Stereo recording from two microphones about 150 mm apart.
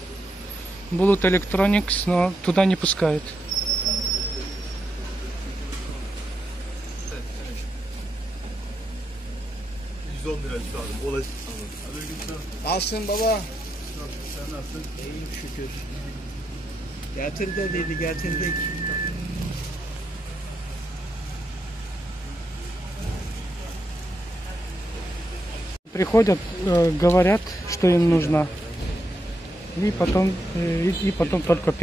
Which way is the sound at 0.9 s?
10° left (ahead or behind).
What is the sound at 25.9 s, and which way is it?
Speech, 20° left (ahead or behind).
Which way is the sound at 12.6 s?
90° left.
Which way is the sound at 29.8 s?
20° left (ahead or behind).